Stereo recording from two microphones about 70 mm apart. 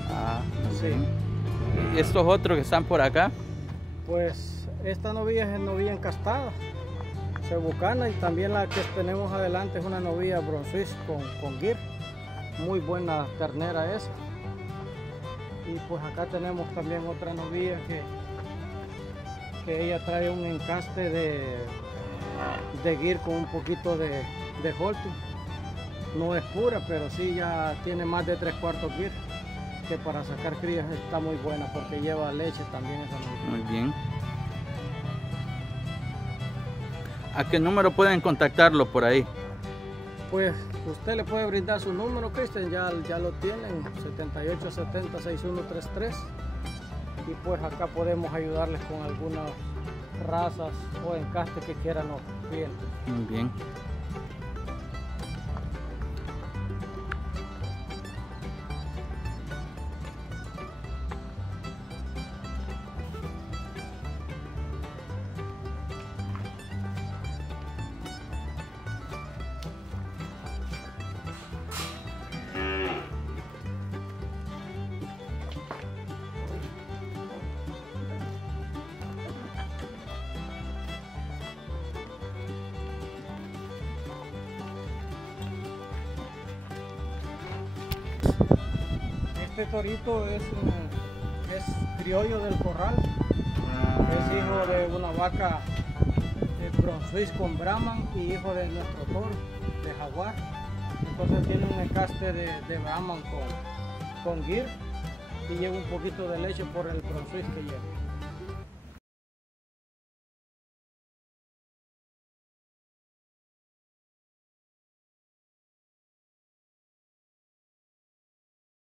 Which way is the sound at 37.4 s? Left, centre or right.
Centre.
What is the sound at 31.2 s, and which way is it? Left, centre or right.
Speech, centre.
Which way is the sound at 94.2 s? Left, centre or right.
Left.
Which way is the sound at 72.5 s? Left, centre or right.
Left.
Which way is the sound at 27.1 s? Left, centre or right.
Right.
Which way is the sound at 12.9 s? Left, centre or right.
Right.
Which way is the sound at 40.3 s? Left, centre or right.
Right.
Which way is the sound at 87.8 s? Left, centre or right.
Centre.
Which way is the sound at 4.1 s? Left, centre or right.
Right.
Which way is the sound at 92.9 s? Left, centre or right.
Centre.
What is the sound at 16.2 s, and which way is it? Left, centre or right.
Speech, right.